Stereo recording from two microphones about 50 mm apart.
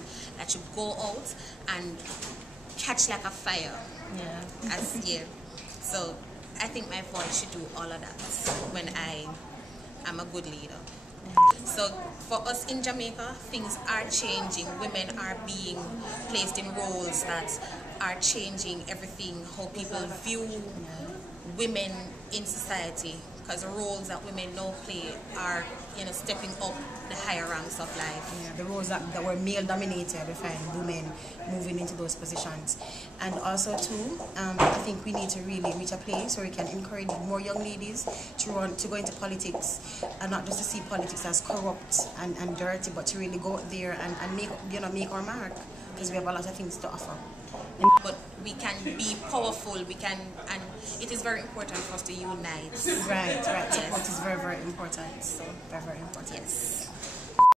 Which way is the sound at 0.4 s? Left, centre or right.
Centre.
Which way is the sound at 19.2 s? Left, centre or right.
Centre.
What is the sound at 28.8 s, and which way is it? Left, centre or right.
Speech, left.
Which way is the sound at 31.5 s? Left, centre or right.
Centre.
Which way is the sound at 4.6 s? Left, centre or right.
Centre.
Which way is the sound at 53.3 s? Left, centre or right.
Centre.